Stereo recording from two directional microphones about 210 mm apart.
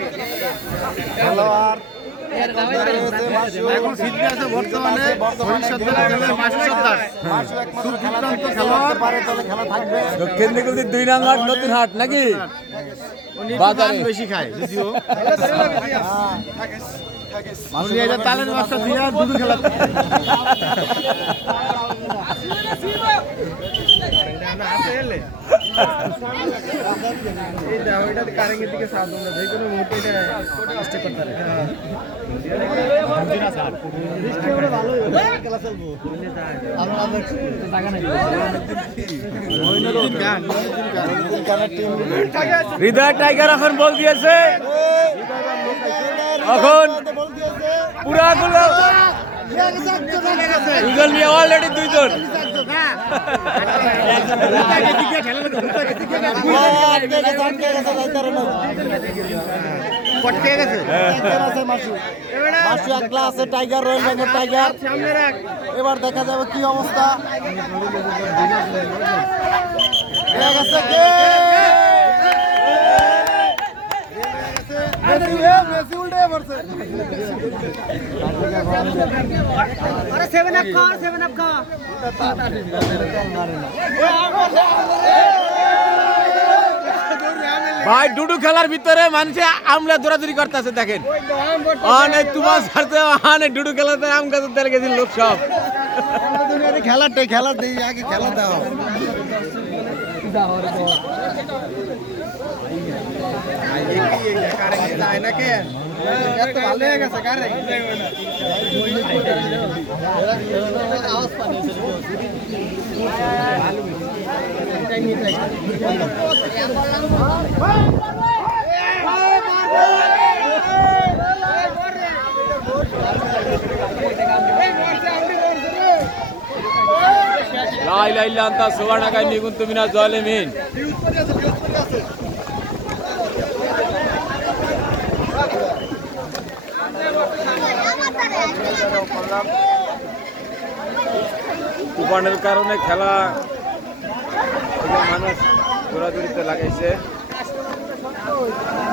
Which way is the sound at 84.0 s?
35° right (ahead or behind).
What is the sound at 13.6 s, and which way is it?
Speech, 20° right (ahead or behind).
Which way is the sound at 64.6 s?
45° right (ahead or behind).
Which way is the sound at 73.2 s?
40° left (ahead or behind).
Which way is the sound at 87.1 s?
55° right (ahead or behind).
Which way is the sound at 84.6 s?
50° right (ahead or behind).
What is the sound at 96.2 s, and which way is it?
Chatter, 50° left (ahead or behind).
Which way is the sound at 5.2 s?
25° right (ahead or behind).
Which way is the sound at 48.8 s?
40° right (ahead or behind).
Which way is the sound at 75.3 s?
10° left (ahead or behind).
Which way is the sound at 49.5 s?
40° right (ahead or behind).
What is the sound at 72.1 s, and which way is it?
Crowd, 45° right (ahead or behind).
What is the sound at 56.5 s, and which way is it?
Speech, 30° right (ahead or behind).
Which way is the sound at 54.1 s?
35° left (ahead or behind).